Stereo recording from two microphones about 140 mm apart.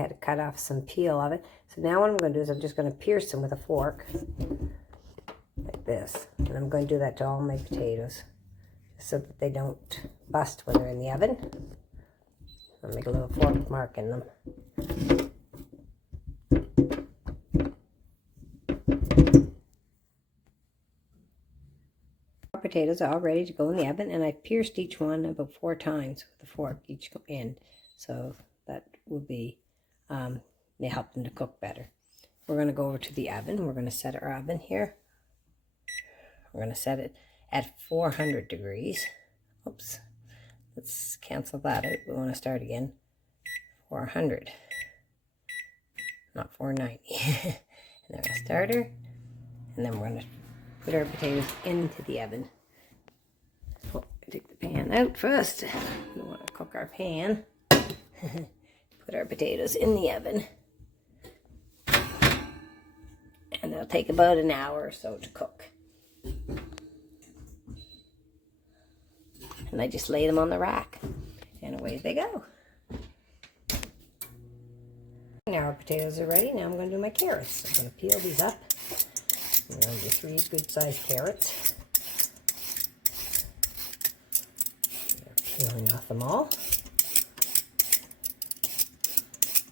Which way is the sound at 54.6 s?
10° left (ahead or behind).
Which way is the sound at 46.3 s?
5° right (ahead or behind).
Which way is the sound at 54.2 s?
30° left (ahead or behind).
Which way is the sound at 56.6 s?
5° left (ahead or behind).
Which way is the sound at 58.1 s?
5° left (ahead or behind).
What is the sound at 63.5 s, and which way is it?
Speech, centre (ahead or behind).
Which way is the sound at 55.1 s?
25° left (ahead or behind).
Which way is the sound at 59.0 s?
Centre (ahead or behind).